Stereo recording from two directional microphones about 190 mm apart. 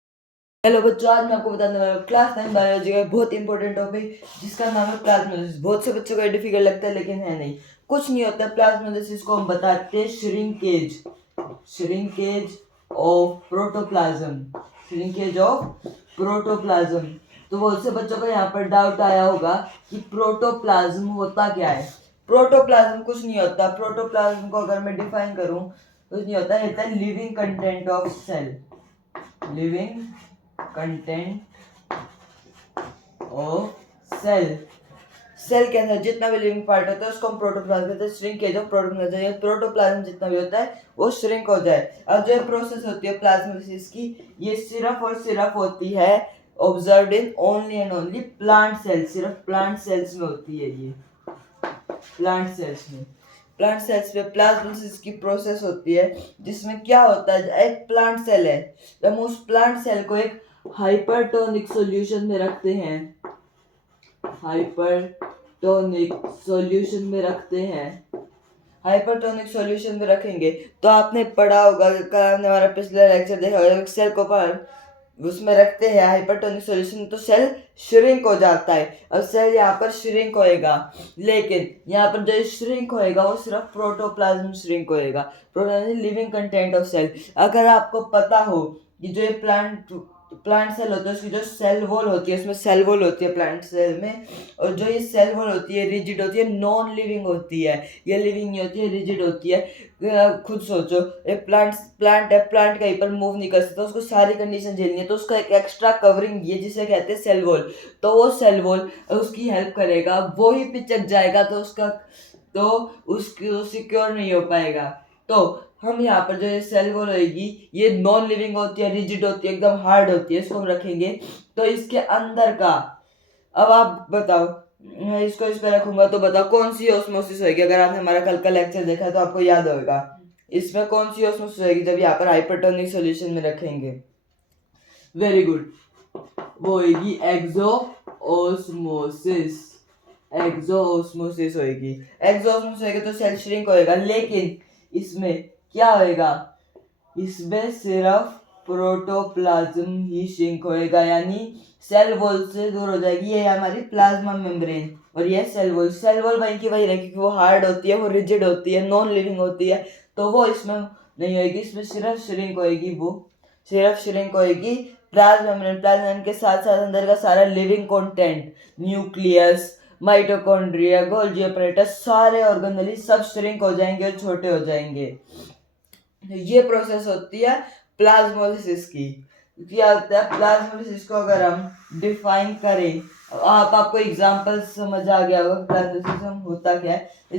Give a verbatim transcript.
Hello बच्चों, आज मैं आपको बताने वाला हूँ क्लास नाइन बायोलॉजी का बहुत इंपॉर्टेंट टॉपिक जिसका नाम है प्लाज्मोलाइसिस। बहुत से बच्चों को डिफिकल्ट लगता है लेकिन है नहीं, कुछ नहीं होता। प्लाज्मोलाइसिस को हम बताते हैं shrinkage shrinkage of protoplasm shrinkage of protoplasm. तो बहुत से बच्चों को यहाँ पर डाउट आया होगा कि प्रोटोप्लाज्म होता क्या है। प्रोटोप्लाज्म कुछ नहीं होता। प्रोटोप्लाज्म को अगर मैं डिफाइन करूँ कुछ नहीं होता, होता है living content of cell living content of cell. Cell के अंदर जितना भी लिविंग पार्ट होता है उसको हम प्रोटोप्लाज्म कहते हैं। श्रिंकेज ऑफ प्रोटोप्लाज्म, प्रोटोप्लाज्म जितना भी होता है वो श्रिंक हो जाए। अब जो प्रोसेस होती है प्लाज्मोलाइसिस की, ये सिर्फ और सिर्फ होती है observed in only and only plant cells. सिर्फ प्लांट सेल्स में होती है ये, प्लांट सेल्स में प्लांट सेल्स पे प्लाज्मोलाइसिस की प्रोसेस होती है, जिसमें क्या होता है, एक प्लांट सेल है, हम उस प्लांट सेल को एक हाइपरटोनिक सॉल्यूशन में रखते हैं हाइपरटोनिक सॉल्यूशन में रखते हैं हाइपरटोनिक सॉल्यूशन में रखेंगे तो आपने पढ़ा होगा, कल हमारा पिछला लेक्चर देखा होगा, सेल को पर उसमें रखते हैं हाइपरटोनिक सॉल्यूशन तो सेल श्रिंक हो जाता है। अब सेल यहाँ पर श्रिंक होएगा, लेकिन यहाँ पर जो श्रिंक होएगा वो सिर्फ प्रोटोप्लाज्म श्रिंक होएगा, protoplasm living content of cell. अगर आपको पता हो कि जो ये प्लांट प्लांट सेल होता है उसकी जो सेल वॉल होती है, उसमें सेल वॉल होती है प्लांट सेल में, और जो ये सेल वॉल होती है रिजिड होती है, नॉन लिविंग होती है, ये लिविंग नहीं होती है, रिजिड होती है। खुद सोचो, एक प्लांट प्लांट है, प्लांट कहीं पर मूव नहीं कर सकता, उसको सारी कंडीशन झेलनी है, तो उसका एक एक्स्ट्रा कवरिंग ये जिसे कहते हैं सेल वॉल, तो वो सेल वॉल उसकी हेल्प करेगा। वो ही पिचक जाएगा तो उसका तो उसकी सिक्योर नहीं हो पाएगा। तो हम यहाँ पर जो ये सेल वॉल रहेगी ये नॉन लिविंग होती है, रिजिड होती है, एकदम हार्ड होती है, इसको हम रखेंगे। तो इसके अंदर का, अब आप बताओ, मैं इसको इस पर रखूंगा तो बताओ कौन सी ऑस्मोसिस होगी। अगर आपने हमारा कल का लेक्चर देखा तो आपको याद होगा इसमें कौन सी ऑस्मोसिस होगी जब यहाँ पर हाइपरटोनिक सॉल्यूशन में रखेंगे। वेरी गुड, वो होगी एक्सो ऑस्मोसिस एक्सो ऑस्मोसिस होगी एक्सो ऑस्मोसिस होगी तो सेल श्रिंक होएगा। लेकिन इसमें क्या होएगा, इसमें सिर्फ प्रोटोप्लाज्म ही श्रिंक होएगा, यानी सेल वॉल से दूर हो जाएगी। ये हमारी प्लाज्मा मेम्ब्रेन और ये सेल वॉल सेल वॉल वहीं की वहीं रहेगी, वो हार्ड होती है, वो रिजिड होती है, नॉन लिविंग होती है, तो वो इसमें नहीं होएगी। इसमें सिर्फ श्रिंक होएगी, वो सिर्फ श्रिंक होएगी प्लाज्मा मेम्ब्रेन। प्लाज्मा मेम्ब्रेन के साथ साथ अंदर का सारा living content, nucleus, mitochondria, Golgi apparatus, सारे ऑर्गेनेली सब श्रिंक हो जाएंगे और छोटे हो जाएंगे। ये प्रोसेस होती है प्लाज्मोलाइसिस की। क्या होता है प्लाज्मोलाइसिस को अगर हम डिफाइन करें, आप आपको एग्जांपल समझ आ गया होगा प्लाज्मोलाइसिस होता क्या है।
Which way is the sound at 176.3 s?
45° left (ahead or behind).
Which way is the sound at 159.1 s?
35° left (ahead or behind).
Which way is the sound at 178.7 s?
45° left (ahead or behind).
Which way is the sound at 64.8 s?
25° left (ahead or behind).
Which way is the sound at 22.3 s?
50° left (ahead or behind).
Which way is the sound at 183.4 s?
40° left (ahead or behind).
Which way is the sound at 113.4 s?
40° left (ahead or behind).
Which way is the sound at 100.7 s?
40° left (ahead or behind).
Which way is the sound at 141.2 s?
40° left (ahead or behind).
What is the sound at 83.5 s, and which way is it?
Speech, 30° left (ahead or behind).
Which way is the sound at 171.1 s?
30° left (ahead or behind).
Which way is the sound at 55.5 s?
45° left (ahead or behind).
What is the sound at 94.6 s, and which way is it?
A woman's voice, 50° left (ahead or behind).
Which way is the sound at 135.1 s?
35° left (ahead or behind).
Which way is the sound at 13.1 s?
20° left (ahead or behind).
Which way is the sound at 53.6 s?
50° left (ahead or behind).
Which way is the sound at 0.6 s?
40° left (ahead or behind).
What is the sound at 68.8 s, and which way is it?
Speech, 40° left (ahead or behind).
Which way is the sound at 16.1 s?
25° left (ahead or behind).